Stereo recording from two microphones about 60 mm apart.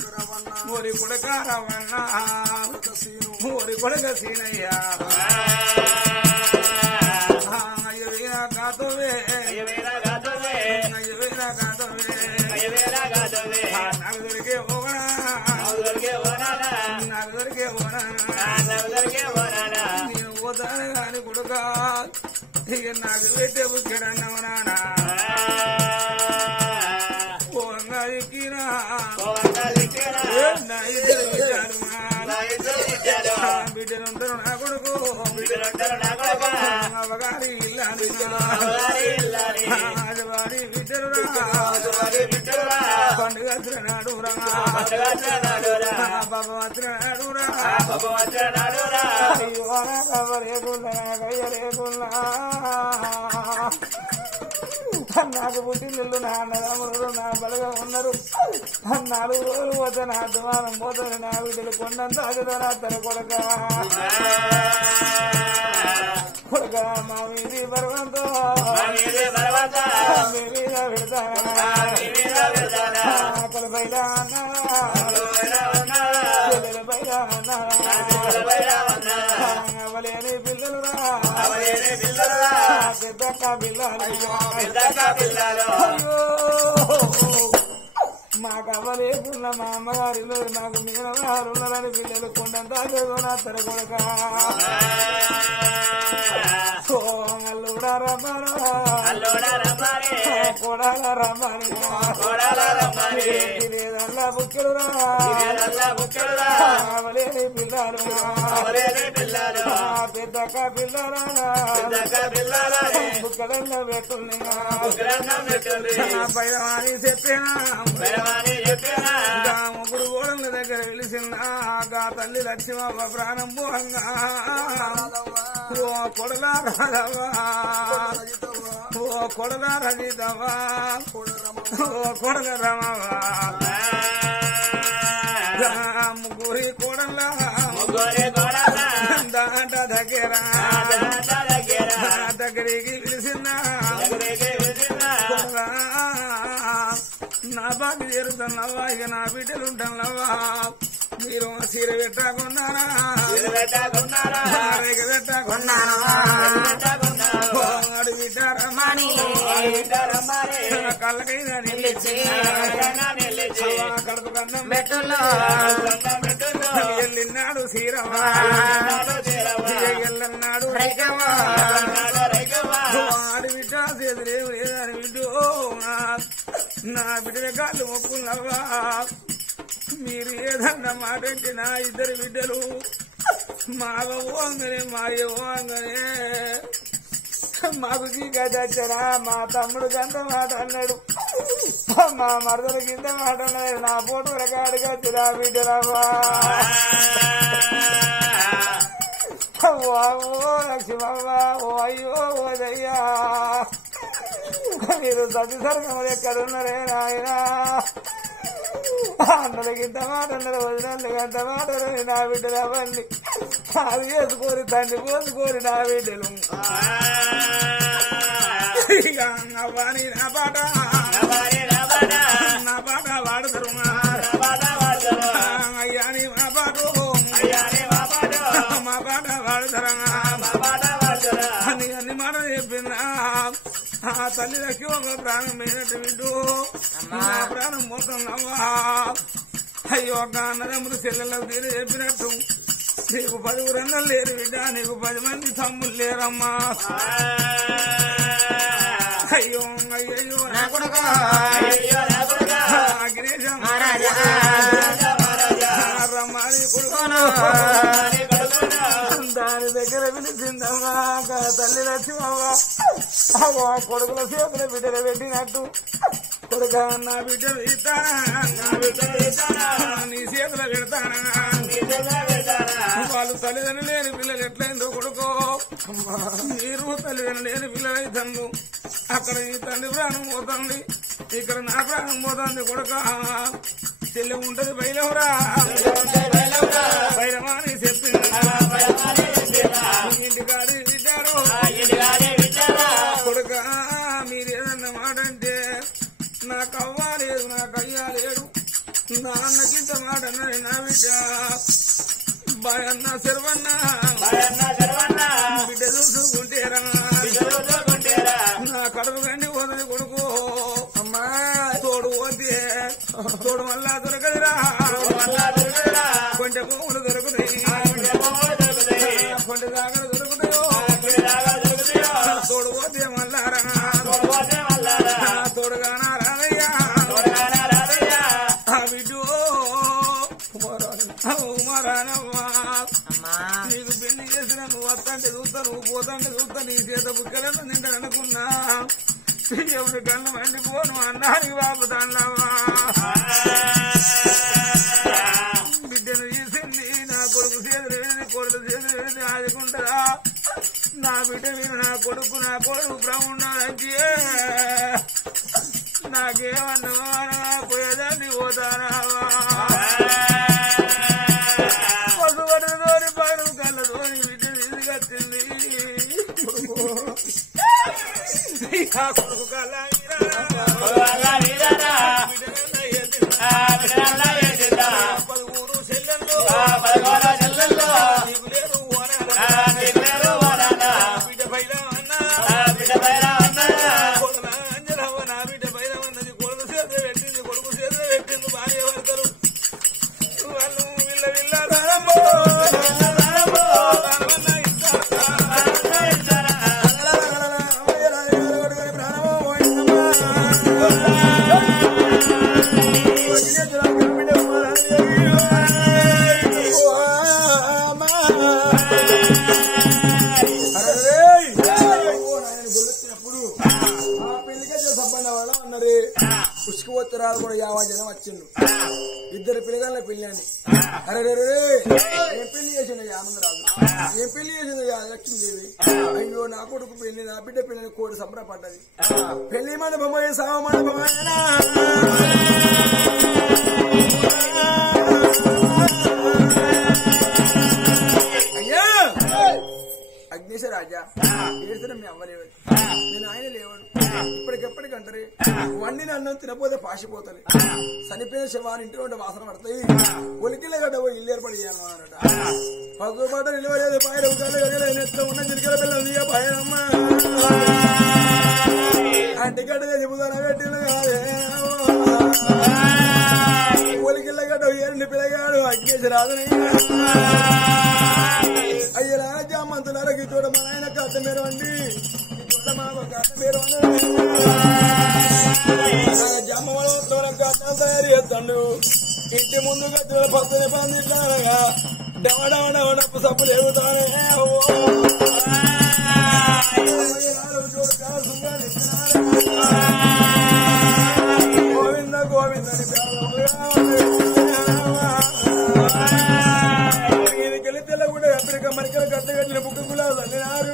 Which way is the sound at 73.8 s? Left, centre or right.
Left.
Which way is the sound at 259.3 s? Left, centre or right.
Left.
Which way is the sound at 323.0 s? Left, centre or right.
Left.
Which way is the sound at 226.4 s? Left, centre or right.
Left.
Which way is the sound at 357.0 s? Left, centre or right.
Left.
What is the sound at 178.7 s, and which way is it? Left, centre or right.
Music, left.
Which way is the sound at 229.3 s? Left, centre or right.
Left.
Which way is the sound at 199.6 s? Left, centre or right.
Left.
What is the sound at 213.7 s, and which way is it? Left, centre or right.
Music, left.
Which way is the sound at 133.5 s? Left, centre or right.
Centre.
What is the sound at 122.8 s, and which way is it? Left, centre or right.
Music, left.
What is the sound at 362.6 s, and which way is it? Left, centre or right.
Music, left.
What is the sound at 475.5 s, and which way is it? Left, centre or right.
Music, centre.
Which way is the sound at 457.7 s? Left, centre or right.
Centre.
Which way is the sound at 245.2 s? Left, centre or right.
Left.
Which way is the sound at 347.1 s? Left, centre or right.
Left.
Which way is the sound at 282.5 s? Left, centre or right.
Left.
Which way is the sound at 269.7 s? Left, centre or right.
Left.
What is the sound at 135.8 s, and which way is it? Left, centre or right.
Music, left.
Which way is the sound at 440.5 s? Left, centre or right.
Left.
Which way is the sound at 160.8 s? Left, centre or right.
Left.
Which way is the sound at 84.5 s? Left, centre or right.
Centre.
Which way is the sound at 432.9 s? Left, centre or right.
Centre.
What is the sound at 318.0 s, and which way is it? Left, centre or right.
Music, centre.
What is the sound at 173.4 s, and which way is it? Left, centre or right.
Music, left.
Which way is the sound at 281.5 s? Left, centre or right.
Left.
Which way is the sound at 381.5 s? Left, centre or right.
Right.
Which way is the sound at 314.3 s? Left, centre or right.
Left.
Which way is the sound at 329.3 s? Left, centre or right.
Left.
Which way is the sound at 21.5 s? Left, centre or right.
Left.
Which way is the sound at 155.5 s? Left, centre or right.
Right.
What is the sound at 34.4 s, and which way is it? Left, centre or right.
Music, left.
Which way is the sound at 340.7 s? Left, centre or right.
Left.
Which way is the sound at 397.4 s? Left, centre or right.
Right.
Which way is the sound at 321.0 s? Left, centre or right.
Centre.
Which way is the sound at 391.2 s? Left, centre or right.
Right.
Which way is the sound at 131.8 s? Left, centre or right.
Left.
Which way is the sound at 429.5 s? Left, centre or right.
Left.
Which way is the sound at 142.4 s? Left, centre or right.
Left.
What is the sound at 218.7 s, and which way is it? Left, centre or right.
Speech, left.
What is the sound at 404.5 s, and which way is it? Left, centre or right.
Music, right.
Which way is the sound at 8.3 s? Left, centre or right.
Left.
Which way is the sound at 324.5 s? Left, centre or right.
Centre.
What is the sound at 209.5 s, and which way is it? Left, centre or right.
Music, left.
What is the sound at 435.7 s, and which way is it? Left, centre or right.
Music, left.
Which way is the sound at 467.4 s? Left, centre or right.
Centre.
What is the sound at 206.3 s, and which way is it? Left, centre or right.
Music, left.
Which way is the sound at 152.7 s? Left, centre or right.
Left.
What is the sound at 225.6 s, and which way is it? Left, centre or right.
Music, left.